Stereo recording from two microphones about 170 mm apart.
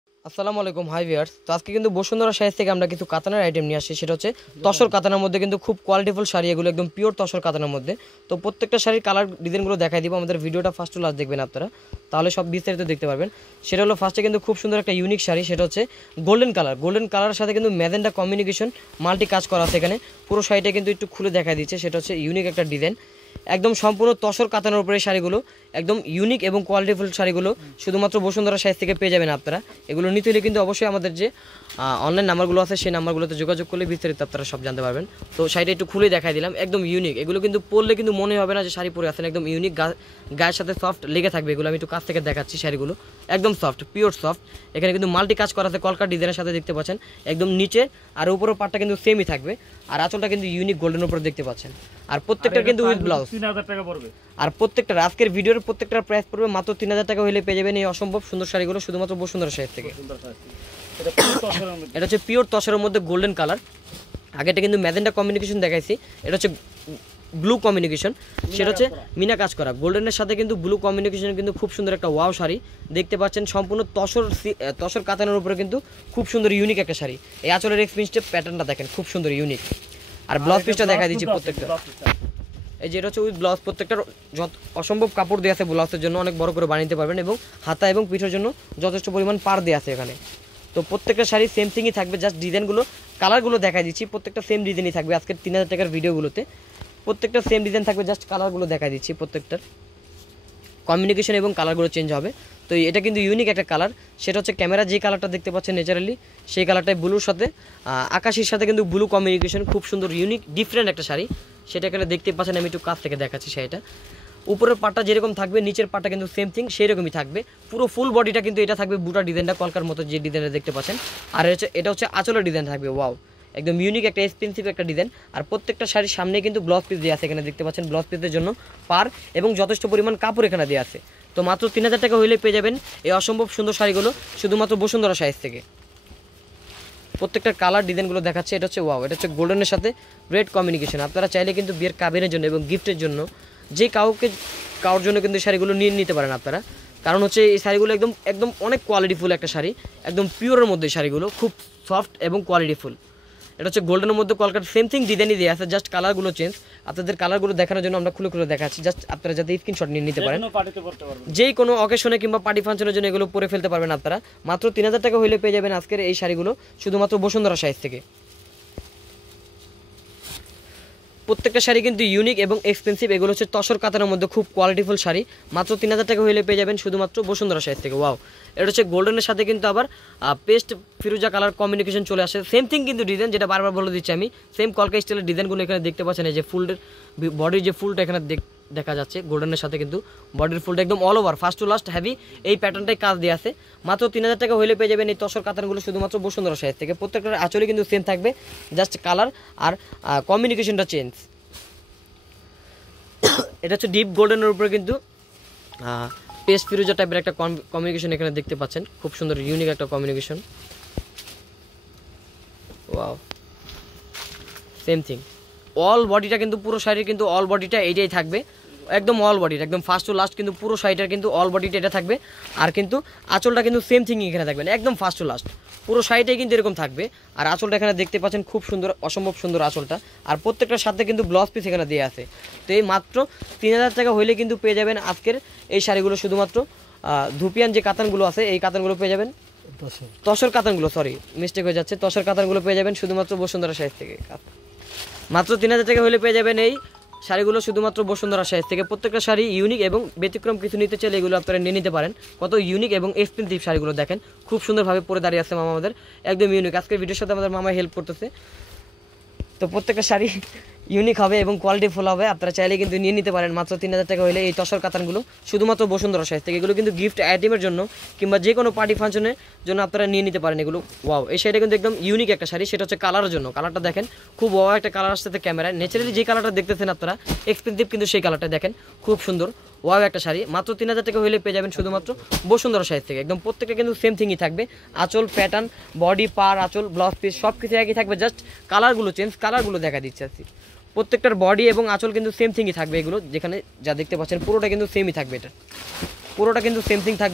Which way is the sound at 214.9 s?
5° left (ahead or behind).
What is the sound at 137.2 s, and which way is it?
Speech, centre (ahead or behind).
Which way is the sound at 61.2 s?
10° right (ahead or behind).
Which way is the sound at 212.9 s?
5° left (ahead or behind).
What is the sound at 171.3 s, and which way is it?
Speech, 5° left (ahead or behind).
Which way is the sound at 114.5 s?
5° left (ahead or behind).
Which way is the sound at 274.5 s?
Centre (ahead or behind).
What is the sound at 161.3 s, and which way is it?
Speech, centre (ahead or behind).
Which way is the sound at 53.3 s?
15° right (ahead or behind).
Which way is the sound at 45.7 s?
Centre (ahead or behind).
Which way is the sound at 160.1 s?
Centre (ahead or behind).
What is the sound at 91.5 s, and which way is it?
Speech, 5° left (ahead or behind).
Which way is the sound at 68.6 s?
5° left (ahead or behind).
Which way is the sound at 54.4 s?
5° left (ahead or behind).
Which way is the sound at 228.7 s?
5° left (ahead or behind).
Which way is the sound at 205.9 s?
Centre (ahead or behind).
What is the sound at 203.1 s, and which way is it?
Speech, 15° right (ahead or behind).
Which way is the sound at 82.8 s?
10° left (ahead or behind).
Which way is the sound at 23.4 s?
5° left (ahead or behind).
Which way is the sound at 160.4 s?
25° right (ahead or behind).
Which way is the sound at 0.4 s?
Centre (ahead or behind).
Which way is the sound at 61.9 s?
Centre (ahead or behind).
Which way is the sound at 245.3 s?
Centre (ahead or behind).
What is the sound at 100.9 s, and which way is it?
Speech, 5° left (ahead or behind).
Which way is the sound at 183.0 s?
Centre (ahead or behind).